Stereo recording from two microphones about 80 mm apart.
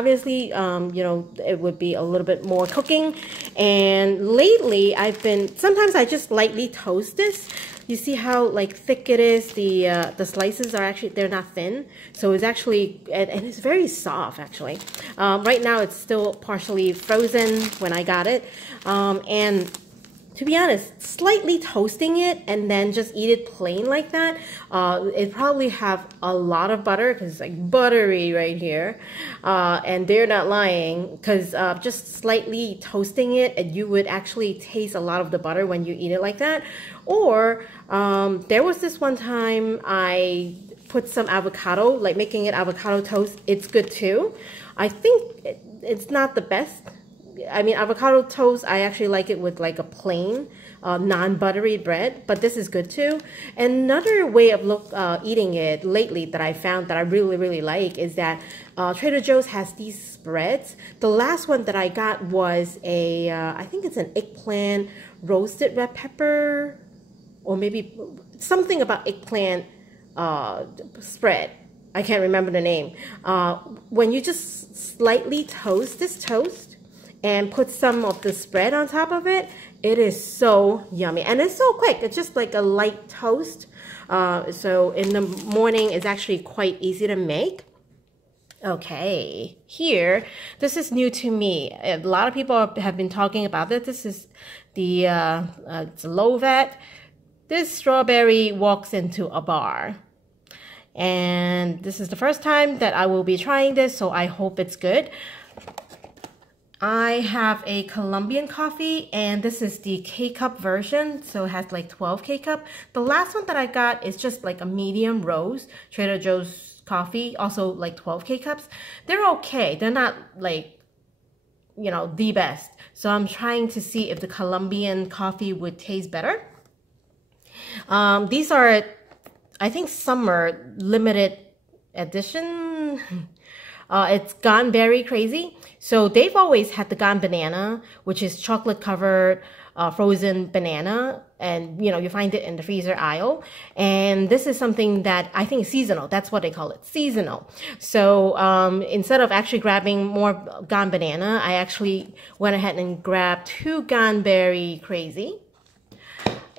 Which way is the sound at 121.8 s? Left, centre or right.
Centre.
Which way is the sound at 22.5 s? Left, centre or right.
Right.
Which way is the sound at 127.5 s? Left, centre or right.
Centre.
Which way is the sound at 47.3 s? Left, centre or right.
Right.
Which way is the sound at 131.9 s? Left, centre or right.
Centre.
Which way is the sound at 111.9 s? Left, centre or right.
Right.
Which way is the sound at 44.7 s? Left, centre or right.
Right.